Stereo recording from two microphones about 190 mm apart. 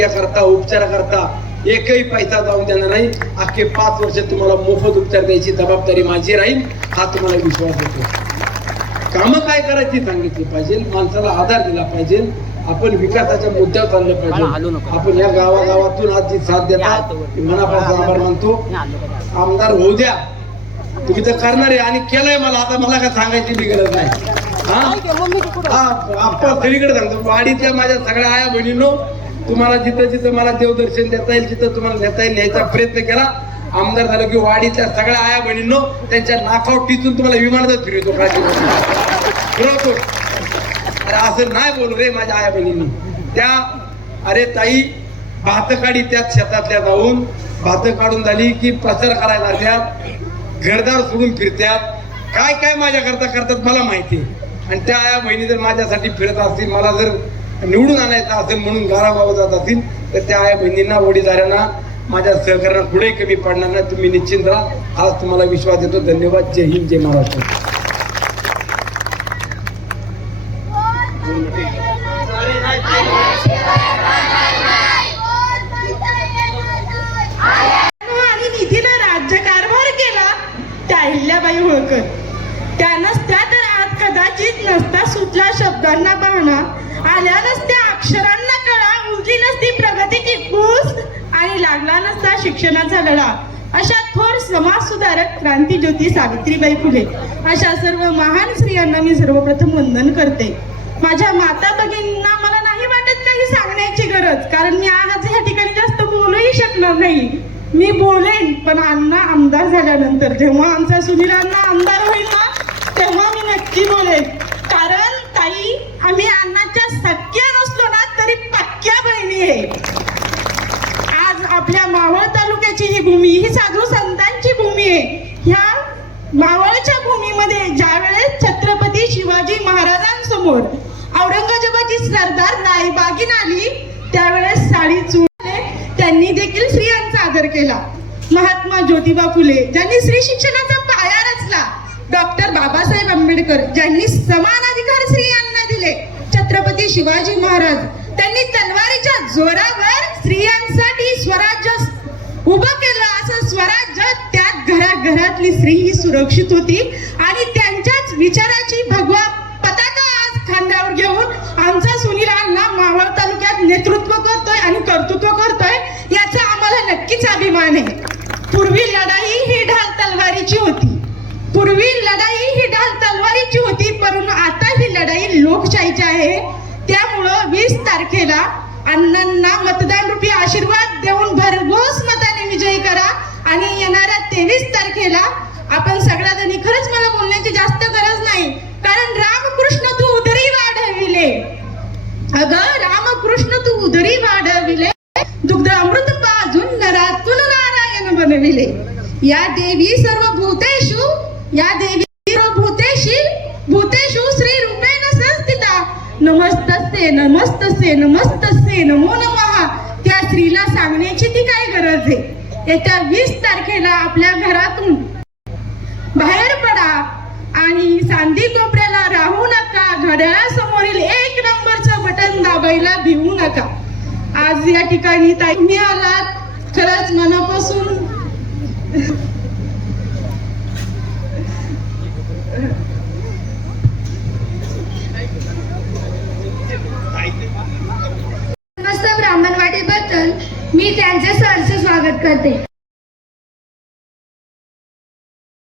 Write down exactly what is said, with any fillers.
करता उपचार करता एकही पैसा जाऊन देणार नाही. अख्खे पाच वर्ष तुम्हाला मोफत उपचार द्यायची जबाबदारी माझी राहील, हा तुम्हाला विश्वास देतो. कामं काय करायची सांगितली पाहिजे, माणसाला आधार दिला पाहिजे, आपण विकासाच्या मुद्द्यावर चाललं पाहिजे. आपण या गावागावातून आज जी साथ देतात मनापासून आभार मानतो. आमदार होऊ द्या, तुम्ही तर करणार आहे आणि केलंय. मला आता मला काय सांगायची बी गरज नाही. हा आपण सगळीकडे सांगतो, वाडीतल्या माझ्या सगळ्या आया बहिणींनो, तुम्हाला जिथं जिथं मला देवदर्शन देता येईल तिथं तुम्हाला नेता येईल न्यायचा प्रयत्न केला. आमदार झालं की वाडीच्या सगळ्या आया बहिणींनो त्यांच्या नाकावर टिचून तुम्हाला विमानात फिरवतो फिरवतो. अरे असं नाही बोलू रे माझ्या आया बहिणींनी. त्या अरे ताई भात काढी त्या शेतातल्या जाऊन भात काढून झाली की प्रचार करायला लागल्यात, घरदार सोडून फिरत्यात, काय काय माझ्या करता करतात मला माहिती. आणि त्या आया बहिणी जर माझ्यासाठी फिरत असतील, मला जर निवडून आणायचं असेल म्हणून गारागाव जात असतील, तर त्या आया बहिणींना वडीलधाऱ्यांना माझ्या सहकार्याला पुढे कमी पडणार नाही. तुम्ही निश्चिंत राहा, आज तुम्हाला विश्वास देतो. धन्यवाद. जय हिंद, जय महाराष्ट्र. आणि निधीनं राज्यकारभार केला त्या अहिल्याबाई होळकर, त्यानंच त्या तर आज कदाचित नसता सुटला शब्दांना पाहणा, आल्या नसत्या अक्षरांना कळा, उरली नसती प्रगतीची कूस आणि लागला नसता शिक्षणाचा लढा. अशा थोर समाज सुधारक क्रांतीज्योती सावित्रीबाई फुले अशा सर्व महान स्त्रियांना मी सर्वप्रथम वंदन करते. माझ्या माता भगिनींना मला नाही वाटत काही सांगण्याची गरज, कारण मी आज ह्या ठिकाणी जास्त बोलूही शकणार नाही. मी बोलेन पण अण्णा आमदार झाल्यानंतर, जेव्हा आमचा सुनील अण्णा आमदार होईल ना तेव्हा मी नक्की बोलेन. कारण ताई आम्ही अण्णाच्या सख्या नसलो ना तरी पक्क्या बहिणी आहे. आज आपल्या मावळ तालुक्याची ही भूमी ही साधू संतांची भूमी आहे. ह्या मावळच्या भूमीमध्ये ज्या वेळेस छत्रपती शिवाजी महाराजांसमोर औरंगजेबाची सरदार रायबागीन आली त्यावेळेस साडी चुडले, त्यांनी देखील स्त्रियांचा आदर केला. महात्मा ज्योतिबा फुले ज्यांनी स्त्री शिक्षणाचा पाया रचला, डॉक्टर बाबासाहेब आंबेडकर ज्यांनी समान अधिकार स्त्रियांना दिले, छत्रपती शिवाजी महाराज त्यांनी तलवारीच्या जोरावर स्त्रियांसाठी स्वराज्य उभं केलं. असं स्वराज्य त्यात घराघरातली स्त्री ही सुरक्षित होती आणि त्यांच्याच विचाराची भगवा पताका आज खांद्यावर घेऊन आमचा सुनील अण्णा मावळ तालुक्यात नेतृत्व करतोय आणि कर्तृत्व करतोय, याचा आम्हाला नक्कीच अभिमान आहे. पूर्वी लढाई ही ढाल तलवारीची होती, पूर्वी लढाई ही ढाल तलवारीची होती, परंतु आता ही लढाई लोकशाहीची आहे. त्यामुळं वीस तारखेला अण्णांना मतदान रूपी आशीर्वाद देऊन भरघोस मताने विजयी करा. आणि येणाऱ्या तेवीस तारखेला आपण सगळ्यांनी, खरंच मला बोलण्याची जास्त गरज नाही, कारण रामकृष्ण तू उदरी वाढविले, अगं रामकृष्ण तू उदरी वाढविले, दुग्ध अमृत पाजून नरातून नारायण बनविले. या देवी सर्व भूतेषु, या देवी सर्व भूतेषी भूतेषु श्री रूपेण संस्थिता, नमस्तस्ते नमस्तस्ते नमस्तस्ते नमो नमः. त्या स्त्रीला सांगण्याची ती काय गरज आहे. येत्या वीस तारखेला आपल्या घरातून बाहेर पडा आणि सांदी कोपऱ्याला राहू नका, घड्याळासमोरील एक नंबरचं बटन दाबायला भिवू नका. आज या ठिकाणी तुम्ही आलात, खरंच मनापासून ब्राह्मणवाडीबद्दल मी त्यांचे सहर्ष स्वागत करते.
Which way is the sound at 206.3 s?
50° right (ahead or behind).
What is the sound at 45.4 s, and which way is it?
A man's voice, 45° right (ahead or behind).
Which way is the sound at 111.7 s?
40° right (ahead or behind).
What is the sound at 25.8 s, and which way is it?
Speech, 45° right (ahead or behind).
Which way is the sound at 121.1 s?
40° right (ahead or behind).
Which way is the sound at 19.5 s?
45° right (ahead or behind).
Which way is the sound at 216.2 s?
45° right (ahead or behind).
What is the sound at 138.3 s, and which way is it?
A woman's voice, 40° right (ahead or behind).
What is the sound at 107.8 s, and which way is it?
A woman's voice, 40° right (ahead or behind).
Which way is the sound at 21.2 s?
45° right (ahead or behind).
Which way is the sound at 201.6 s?
45° right (ahead or behind).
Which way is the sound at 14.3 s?
Centre (ahead or behind).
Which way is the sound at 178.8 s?
45° right (ahead or behind).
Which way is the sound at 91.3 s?
40° right (ahead or behind).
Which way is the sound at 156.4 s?
40° right (ahead or behind).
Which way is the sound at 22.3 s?
45° right (ahead or behind).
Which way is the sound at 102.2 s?
40° right (ahead or behind).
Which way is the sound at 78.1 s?
40° right (ahead or behind).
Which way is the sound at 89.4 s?
40° right (ahead or behind).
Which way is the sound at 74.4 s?
50° right (ahead or behind).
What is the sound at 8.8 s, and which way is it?
A man's voice, 45° right (ahead or behind).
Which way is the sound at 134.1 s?
45° right (ahead or behind).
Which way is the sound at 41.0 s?
45° right (ahead or behind).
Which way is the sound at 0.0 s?
45° right (ahead or behind).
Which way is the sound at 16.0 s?
45° right (ahead or behind).